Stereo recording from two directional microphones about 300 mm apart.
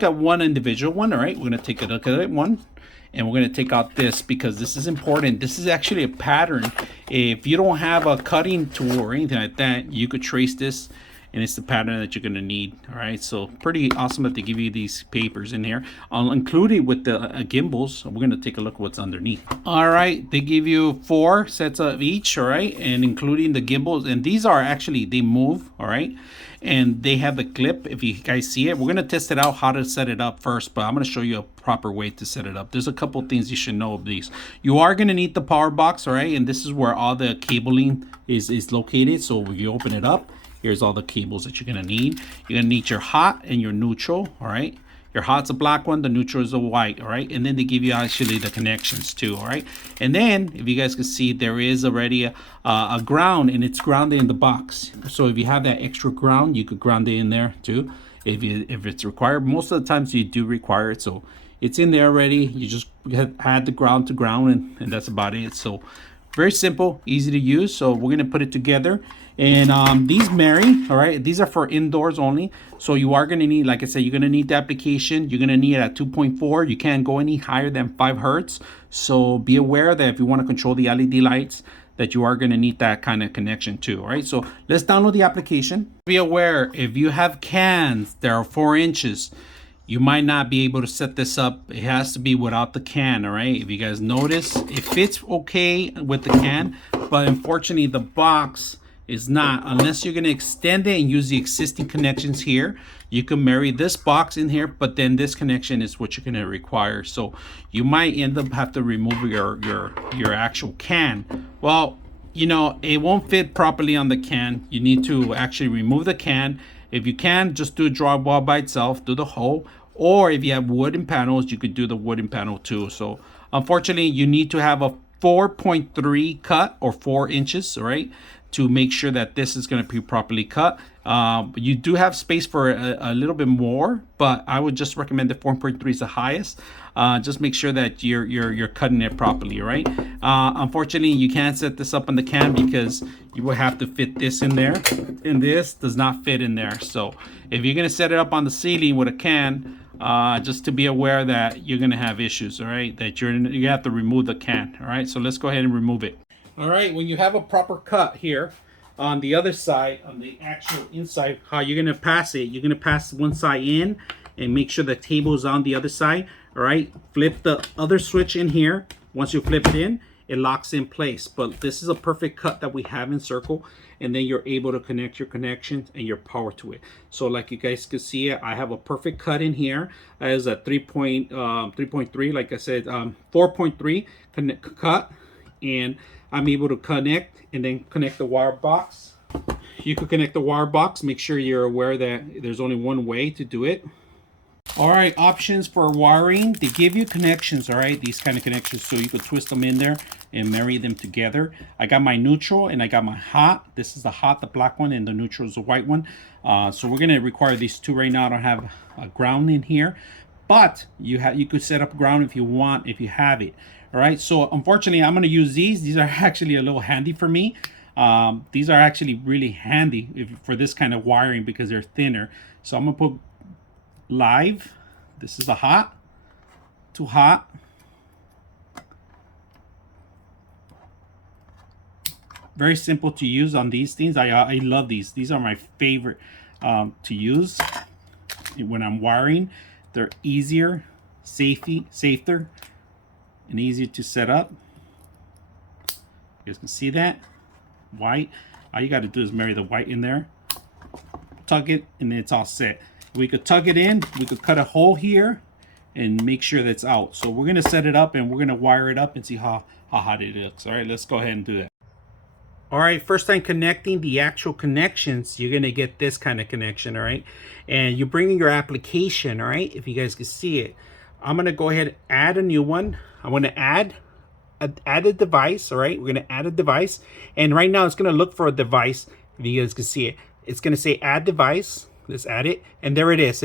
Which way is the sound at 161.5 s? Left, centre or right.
Centre.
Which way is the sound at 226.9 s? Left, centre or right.
Right.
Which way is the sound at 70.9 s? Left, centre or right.
Centre.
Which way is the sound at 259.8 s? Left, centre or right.
Right.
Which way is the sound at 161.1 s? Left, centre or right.
Centre.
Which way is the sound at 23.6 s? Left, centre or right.
Centre.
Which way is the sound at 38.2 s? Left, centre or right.
Centre.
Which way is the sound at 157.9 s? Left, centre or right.
Centre.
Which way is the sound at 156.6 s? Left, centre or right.
Right.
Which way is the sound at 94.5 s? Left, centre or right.
Centre.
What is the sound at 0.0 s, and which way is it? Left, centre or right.
Speech, centre.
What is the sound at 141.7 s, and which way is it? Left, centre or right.
Speech, centre.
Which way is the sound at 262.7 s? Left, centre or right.
Centre.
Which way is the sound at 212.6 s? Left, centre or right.
Right.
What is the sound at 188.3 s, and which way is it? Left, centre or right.
Speech, centre.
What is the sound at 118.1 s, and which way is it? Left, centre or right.
Speech, centre.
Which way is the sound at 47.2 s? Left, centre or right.
Centre.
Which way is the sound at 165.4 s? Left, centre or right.
Centre.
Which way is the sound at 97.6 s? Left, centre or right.
Centre.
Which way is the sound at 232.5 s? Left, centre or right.
Right.